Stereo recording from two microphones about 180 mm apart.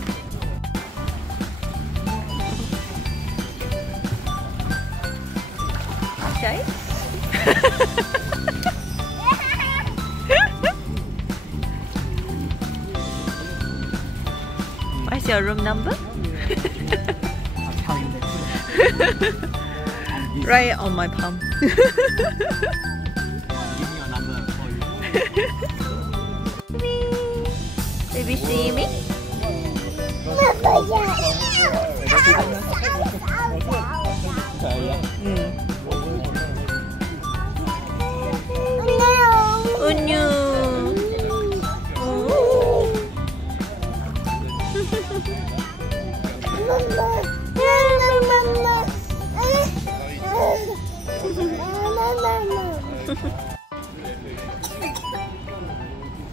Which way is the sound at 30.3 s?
35° right (ahead or behind).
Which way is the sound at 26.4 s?
Centre (ahead or behind).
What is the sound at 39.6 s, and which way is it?
Music, centre (ahead or behind).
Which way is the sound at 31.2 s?
45° right (ahead or behind).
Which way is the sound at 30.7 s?
30° right (ahead or behind).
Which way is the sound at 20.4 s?
5° right (ahead or behind).